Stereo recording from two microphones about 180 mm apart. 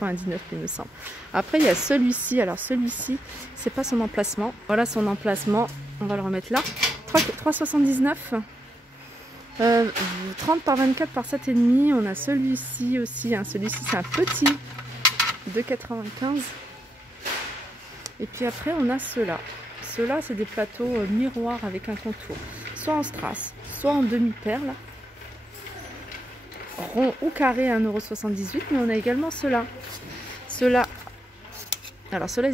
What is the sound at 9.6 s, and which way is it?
Speech, 20° right (ahead or behind).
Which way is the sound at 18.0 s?
15° right (ahead or behind).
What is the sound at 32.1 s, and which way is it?
Speech, centre (ahead or behind).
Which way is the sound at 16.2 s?
25° right (ahead or behind).